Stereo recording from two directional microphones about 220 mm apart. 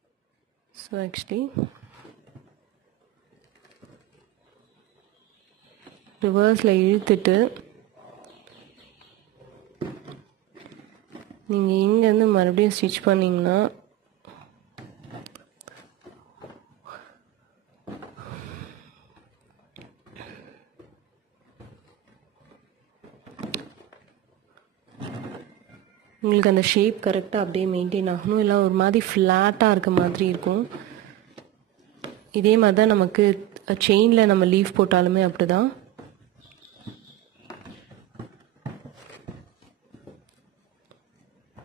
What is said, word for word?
So actually ரிவர்ஸில் இழுத்துட்டு நீங்கள் இங்கேருந்து மறுபடியும் ஸ்டிச் பண்ணிங்கன்னா உங்களுக்கு அந்த ஷேப் கரெக்டாக அப்படியே மெயின்டைன் ஆகணும். இல்லை ஒரு மாதிரி ஃப்ளாட்டாக இருக்க மாதிரி இருக்கும். இதே மாதிரி தான் நமக்கு செயினில் நம்ம லீஃப் போட்டாலுமே அப்படி தான்.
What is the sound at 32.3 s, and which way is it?
Speech, 50° right (ahead or behind).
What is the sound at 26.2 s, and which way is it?
Speech, 50° right (ahead or behind).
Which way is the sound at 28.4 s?
50° right (ahead or behind).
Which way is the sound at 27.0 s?
30° right (ahead or behind).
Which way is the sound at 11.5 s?
50° right (ahead or behind).